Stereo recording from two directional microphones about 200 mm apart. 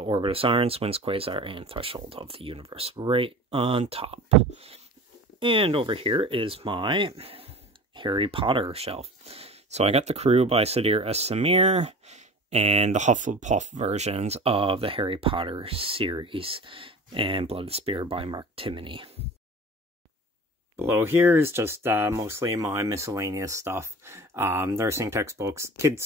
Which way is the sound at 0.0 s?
25° right (ahead or behind).